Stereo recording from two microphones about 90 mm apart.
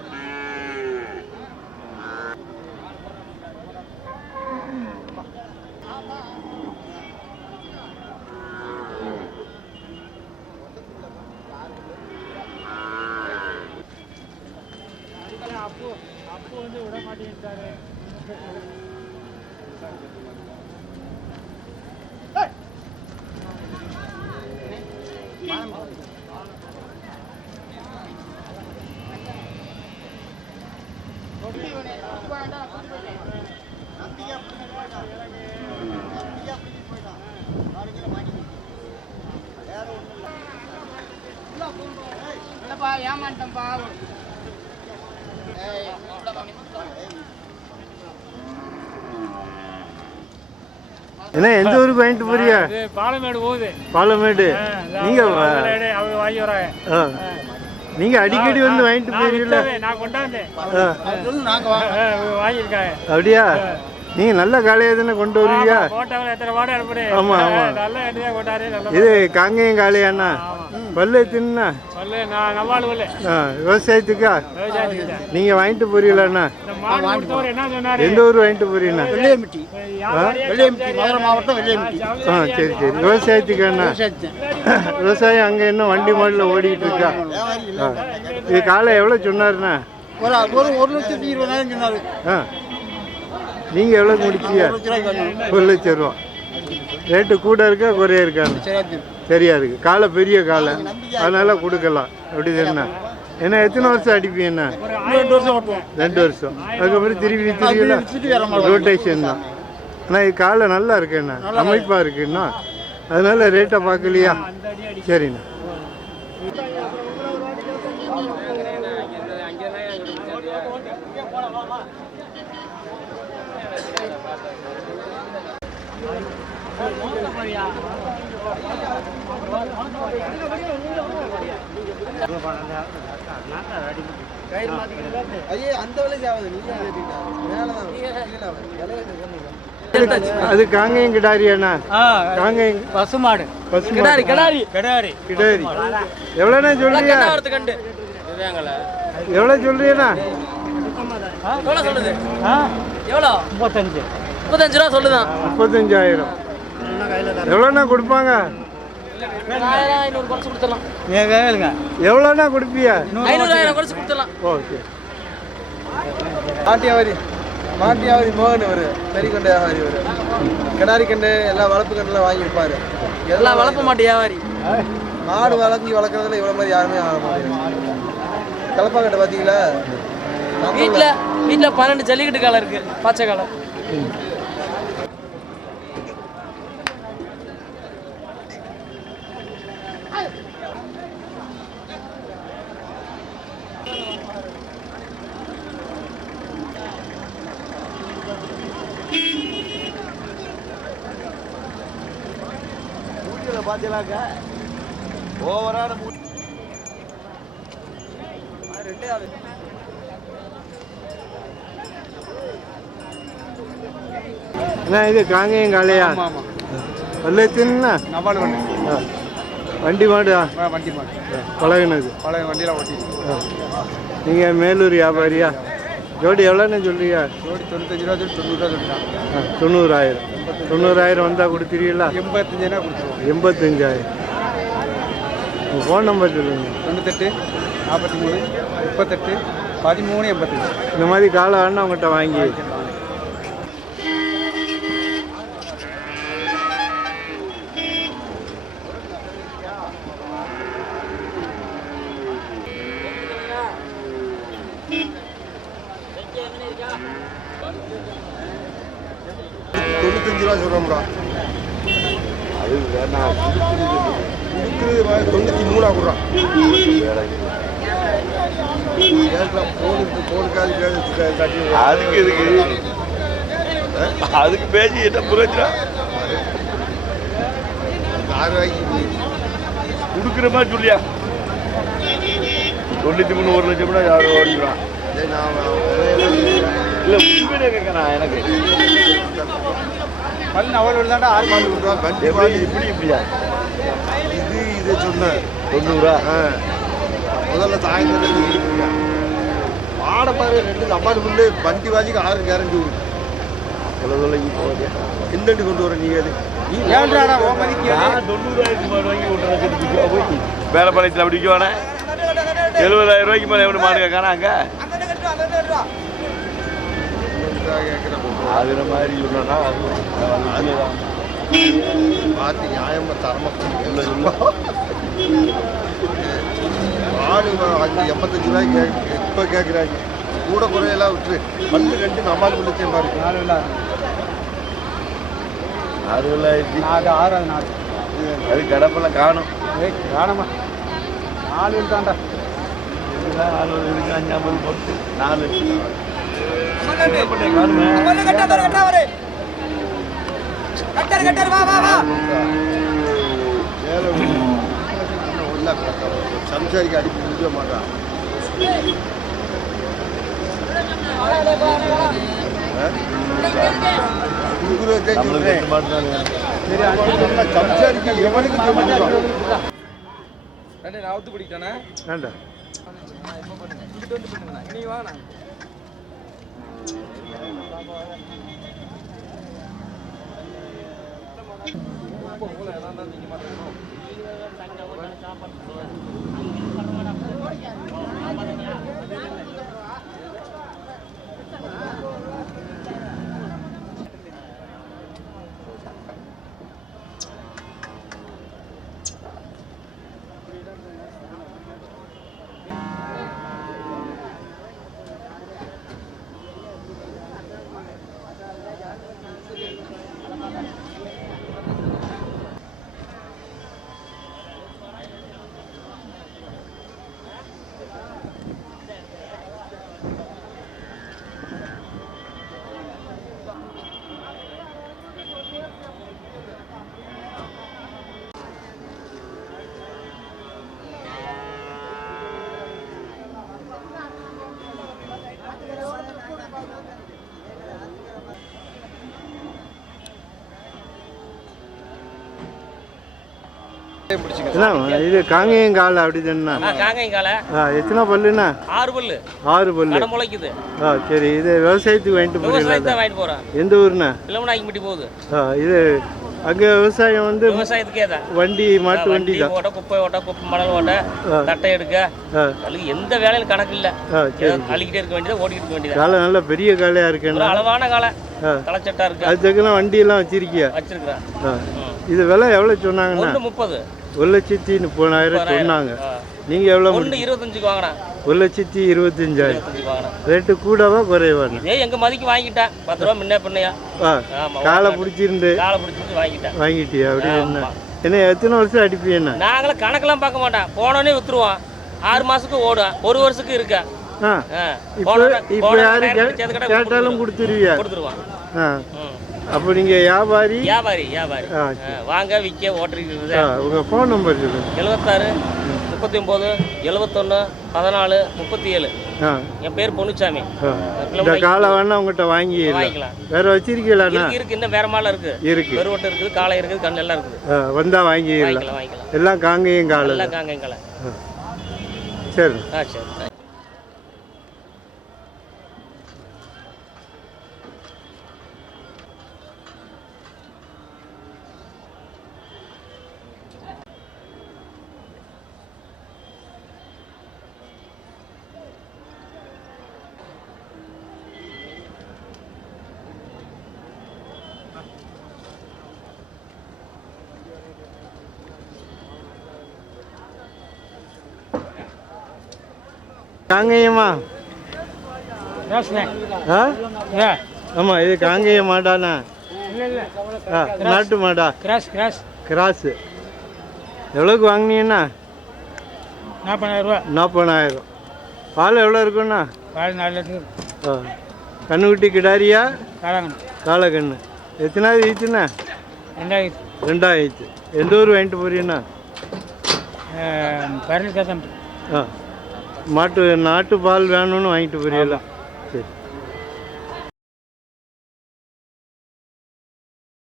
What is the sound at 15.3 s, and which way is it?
Vehicle, 10° right (ahead or behind).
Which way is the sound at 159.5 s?
10° right (ahead or behind).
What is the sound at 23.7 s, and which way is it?
Vehicle, 10° right (ahead or behind).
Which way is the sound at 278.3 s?
10° right (ahead or behind).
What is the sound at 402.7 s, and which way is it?
Vehicle, 15° right (ahead or behind).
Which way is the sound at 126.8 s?
15° right (ahead or behind).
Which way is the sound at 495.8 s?
10° right (ahead or behind).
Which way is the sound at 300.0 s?
15° right (ahead or behind).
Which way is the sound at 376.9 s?
10° right (ahead or behind).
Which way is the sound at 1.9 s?
10° right (ahead or behind).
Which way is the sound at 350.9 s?
20° right (ahead or behind).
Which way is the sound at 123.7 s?
10° right (ahead or behind).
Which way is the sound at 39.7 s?
10° right (ahead or behind).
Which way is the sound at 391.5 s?
10° right (ahead or behind).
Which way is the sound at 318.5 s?
15° right (ahead or behind).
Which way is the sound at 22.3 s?
10° right (ahead or behind).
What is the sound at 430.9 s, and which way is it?
Cattle, 10° right (ahead or behind).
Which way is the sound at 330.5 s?
10° right (ahead or behind).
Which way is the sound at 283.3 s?
15° right (ahead or behind).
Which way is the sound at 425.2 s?
15° right (ahead or behind).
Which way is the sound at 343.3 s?
20° right (ahead or behind).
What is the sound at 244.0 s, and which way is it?
Music, 15° right (ahead or behind).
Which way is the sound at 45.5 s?
10° right (ahead or behind).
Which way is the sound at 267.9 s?
20° right (ahead or behind).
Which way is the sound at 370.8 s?
10° right (ahead or behind).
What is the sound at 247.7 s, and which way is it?
Vehicle, 10° right (ahead or behind).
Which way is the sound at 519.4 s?
15° right (ahead or behind).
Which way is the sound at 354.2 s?
15° right (ahead or behind).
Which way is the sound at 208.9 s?
15° right (ahead or behind).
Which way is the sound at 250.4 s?
20° right (ahead or behind).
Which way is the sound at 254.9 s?
10° right (ahead or behind).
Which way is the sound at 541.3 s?
15° right (ahead or behind).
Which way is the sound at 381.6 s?
10° right (ahead or behind).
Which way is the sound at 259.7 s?
15° right (ahead or behind).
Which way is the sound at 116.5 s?
15° right (ahead or behind).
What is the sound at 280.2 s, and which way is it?
Speech, 15° right (ahead or behind).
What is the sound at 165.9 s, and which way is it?
Speech, 15° right (ahead or behind).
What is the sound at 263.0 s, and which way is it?
Speech, 15° right (ahead or behind).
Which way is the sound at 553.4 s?
20° right (ahead or behind).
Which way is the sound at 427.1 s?
15° right (ahead or behind).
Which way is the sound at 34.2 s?
10° right (ahead or behind).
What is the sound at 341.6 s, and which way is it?
Speech, 15° right (ahead or behind).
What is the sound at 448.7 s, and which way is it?
Speech, 10° right (ahead or behind).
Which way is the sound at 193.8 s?
15° right (ahead or behind).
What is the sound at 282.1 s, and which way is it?
Vehicle, 10° right (ahead or behind).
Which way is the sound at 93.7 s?
15° right (ahead or behind).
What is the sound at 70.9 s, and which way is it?
A man's voice, 15° right (ahead or behind).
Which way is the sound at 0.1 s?
15° right (ahead or behind).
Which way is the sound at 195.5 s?
15° right (ahead or behind).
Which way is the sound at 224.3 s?
15° right (ahead or behind).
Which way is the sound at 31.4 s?
10° right (ahead or behind).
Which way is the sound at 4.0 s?
20° right (ahead or behind).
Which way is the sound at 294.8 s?
10° right (ahead or behind).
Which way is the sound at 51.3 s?
10° right (ahead or behind).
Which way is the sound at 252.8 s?
15° right (ahead or behind).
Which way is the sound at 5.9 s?
15° right (ahead or behind).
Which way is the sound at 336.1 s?
15° right (ahead or behind).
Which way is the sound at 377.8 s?
10° right (ahead or behind).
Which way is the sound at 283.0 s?
20° right (ahead or behind).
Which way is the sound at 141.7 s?
15° right (ahead or behind).